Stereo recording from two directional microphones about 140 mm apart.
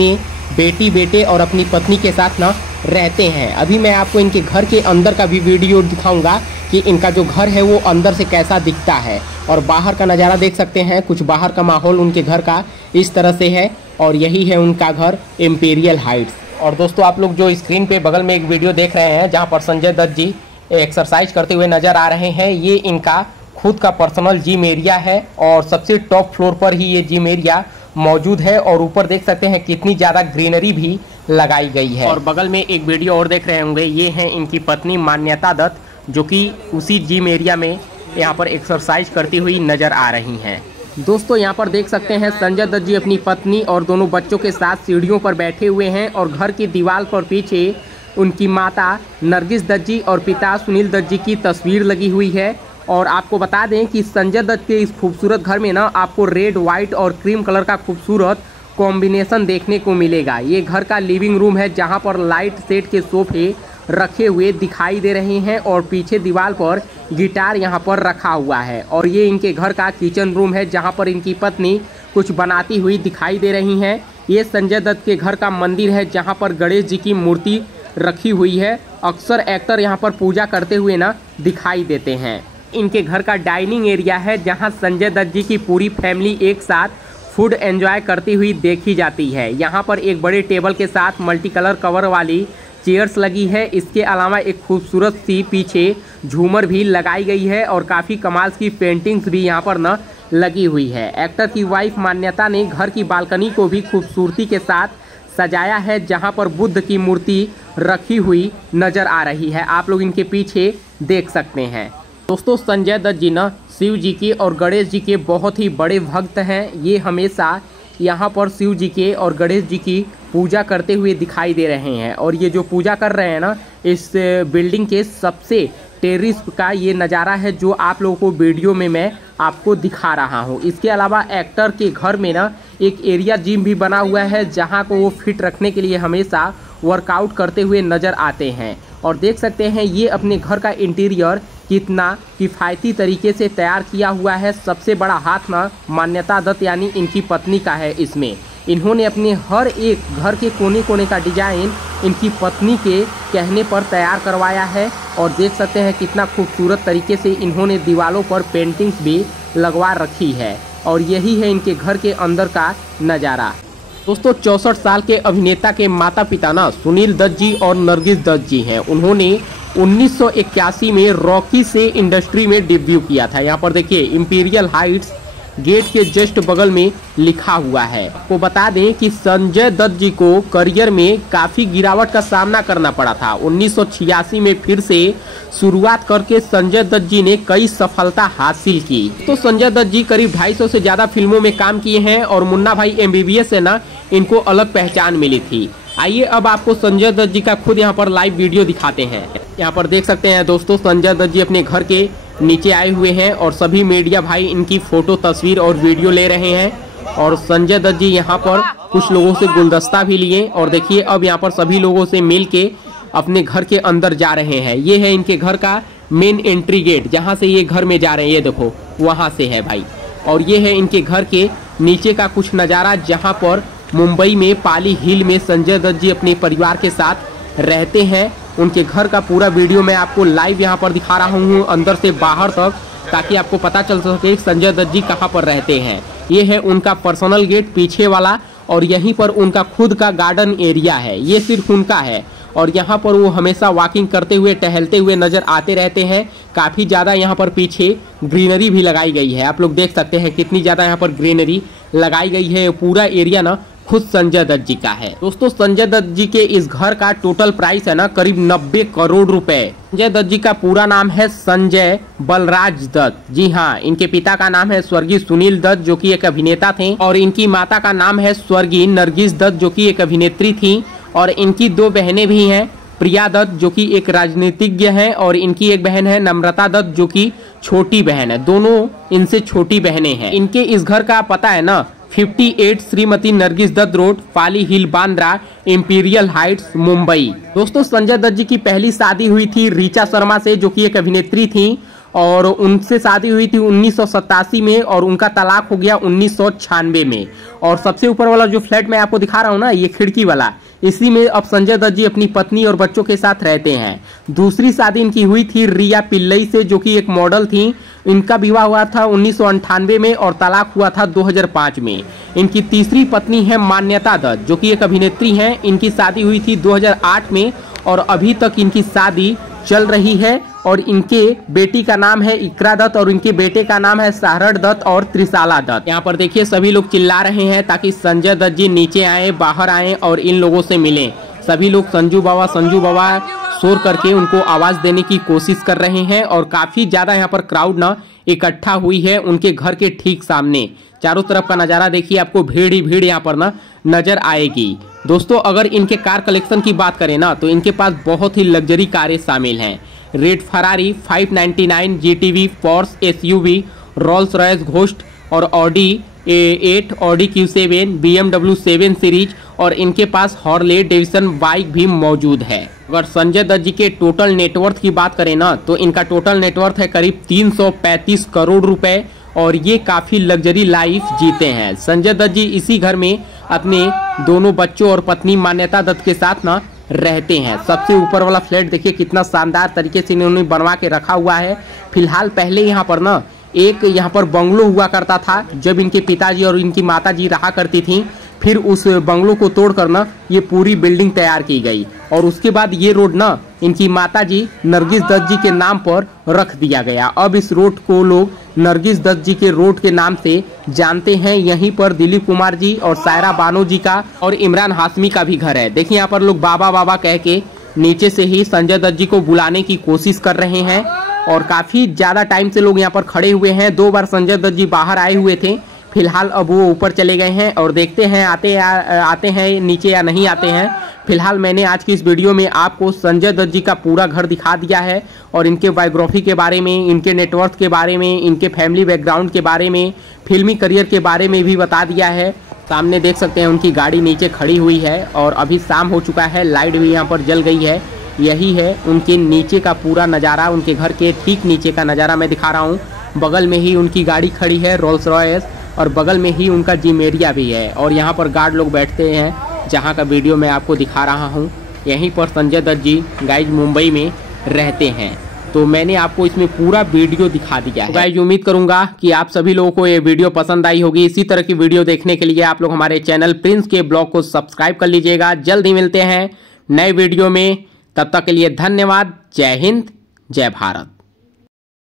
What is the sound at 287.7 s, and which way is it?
Speech, 25° left (ahead or behind).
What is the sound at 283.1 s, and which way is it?
A man's voice, 35° left (ahead or behind).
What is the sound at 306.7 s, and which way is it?
A man's voice, 25° left (ahead or behind).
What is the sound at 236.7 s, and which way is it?
A man's voice, 30° left (ahead or behind).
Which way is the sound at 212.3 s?
35° left (ahead or behind).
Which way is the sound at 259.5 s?
35° left (ahead or behind).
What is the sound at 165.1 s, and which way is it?
Speech, 30° left (ahead or behind).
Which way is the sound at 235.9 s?
35° left (ahead or behind).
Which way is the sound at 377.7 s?
25° left (ahead or behind).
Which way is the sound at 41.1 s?
Centre (ahead or behind).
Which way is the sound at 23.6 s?
30° left (ahead or behind).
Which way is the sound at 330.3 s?
35° left (ahead or behind).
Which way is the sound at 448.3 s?
35° left (ahead or behind).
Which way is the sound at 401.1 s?
25° left (ahead or behind).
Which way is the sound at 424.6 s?
25° left (ahead or behind).